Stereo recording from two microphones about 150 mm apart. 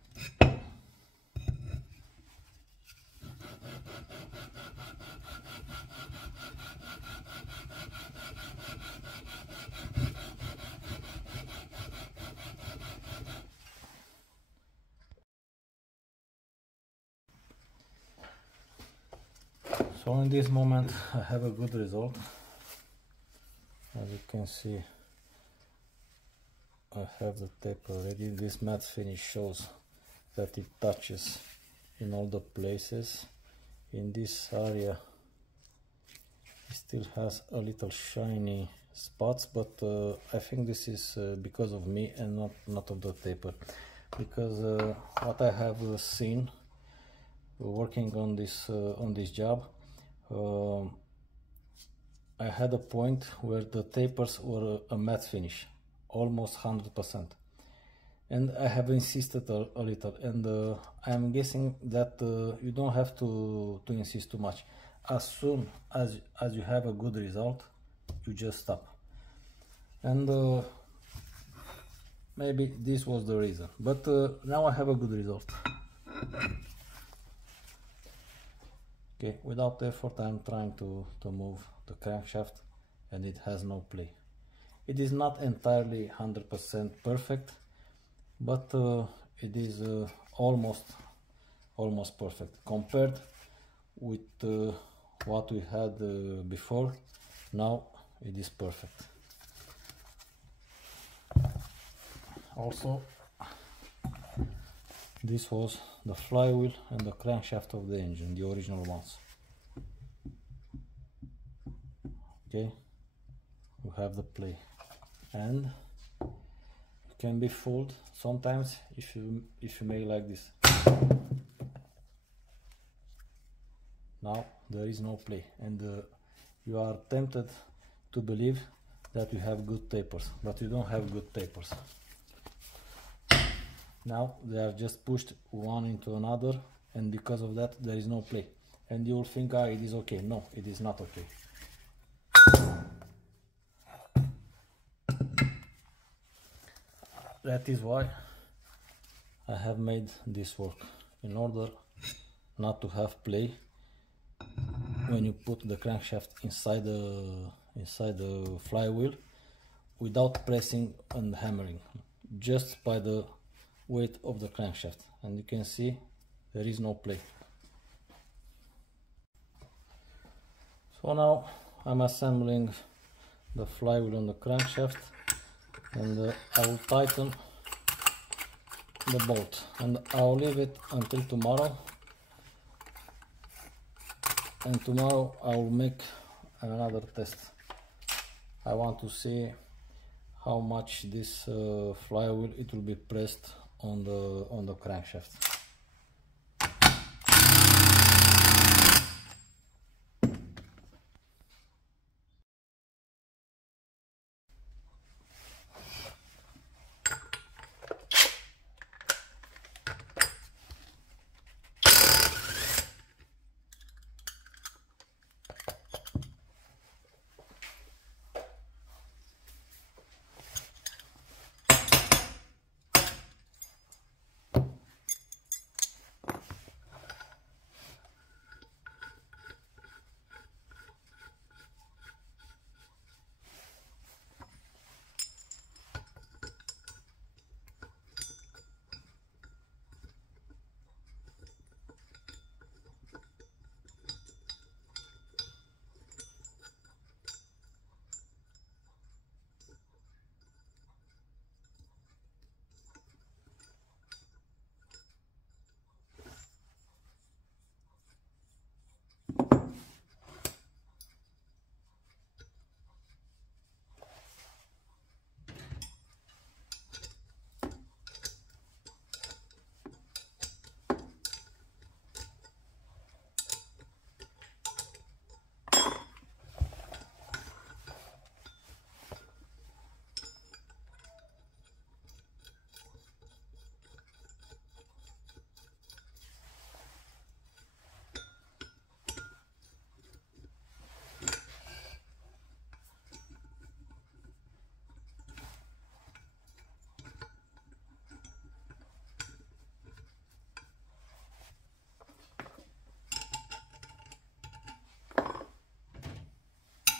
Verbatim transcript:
So in this moment I have a good result. As you can see, I have the tape already. This matte finish shows that it touches in all the places. In this area it still has a little shiny spots, but uh, I think this is uh, because of me and not, not of the taper, because uh, what I have uh, seen working on this uh, on this job, uh, I had a point where the tapers were a matte finish, almost one hundred percent, and I have insisted a, a little, and uh, I'm guessing that uh, you don't have to, to insist too much. As soon as, as you have a good result, you just stop. And uh, maybe this was the reason, but uh, now I have a good result. Okay, without effort I'm trying to, to move the crankshaft and it has no play. It is not entirely one hundred percent perfect, but uh, it is uh, almost almost perfect compared with uh, what we had uh, before. Now it is perfect. Also, this was the flywheel and the crankshaft of the engine, the original ones. Okay, you have the play, and it can be fooled sometimes if you if you make like this. Now there is no play, and uh, you are tempted to believe that you have good tapers, but you don't have good tapers. Now they are just pushed one into another, and because of that there is no play, and you will think, ah, it is okay. No, it is not okay. That is why I have made this work, in order not to have play when you put the crankshaft inside the inside the flywheel without pressing and hammering, just by the weight of the crankshaft, and you can see there is no play. So now I'm assembling the flywheel on the crankshaft, and uh, I will tighten the bolt, and I'll leave it until tomorrow, and tomorrow I'll make another test. I want to see how much this uh, flywheel it will be pressed on the on the crankshaft.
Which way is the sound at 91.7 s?
35° right (ahead or behind).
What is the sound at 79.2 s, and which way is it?
Speech, 35° right (ahead or behind).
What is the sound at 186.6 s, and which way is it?
Speech, 15° right (ahead or behind).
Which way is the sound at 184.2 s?
5° left (ahead or behind).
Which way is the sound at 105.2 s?
40° right (ahead or behind).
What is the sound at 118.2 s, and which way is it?
Speech, 40° right (ahead or behind).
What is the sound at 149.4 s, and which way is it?
Speech, 35° right (ahead or behind).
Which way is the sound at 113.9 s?
25° right (ahead or behind).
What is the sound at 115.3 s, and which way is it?
Speech, 35° right (ahead or behind).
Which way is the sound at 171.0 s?
35° right (ahead or behind).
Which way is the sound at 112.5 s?
30° right (ahead or behind).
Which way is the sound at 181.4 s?
Centre (ahead or behind).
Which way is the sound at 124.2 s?
30° right (ahead or behind).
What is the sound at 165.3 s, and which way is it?
Speech, 35° right (ahead or behind).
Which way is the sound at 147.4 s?
10° right (ahead or behind).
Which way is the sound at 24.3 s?
35° right (ahead or behind).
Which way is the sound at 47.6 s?
30° right (ahead or behind).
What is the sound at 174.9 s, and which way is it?
Computer keyboard, centre (ahead or behind).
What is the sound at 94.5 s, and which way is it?
Speech, 35° right (ahead or behind).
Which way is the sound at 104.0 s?
Centre (ahead or behind).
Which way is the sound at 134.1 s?
25° right (ahead or behind).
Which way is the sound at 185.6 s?
30° right (ahead or behind).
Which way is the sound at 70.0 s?
20° right (ahead or behind).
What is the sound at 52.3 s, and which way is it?
Speech, 35° right (ahead or behind).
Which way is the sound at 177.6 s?
5° left (ahead or behind).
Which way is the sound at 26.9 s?
30° right (ahead or behind).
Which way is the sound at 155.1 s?
40° right (ahead or behind).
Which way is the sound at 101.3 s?
20° left (ahead or behind).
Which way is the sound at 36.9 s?
35° right (ahead or behind).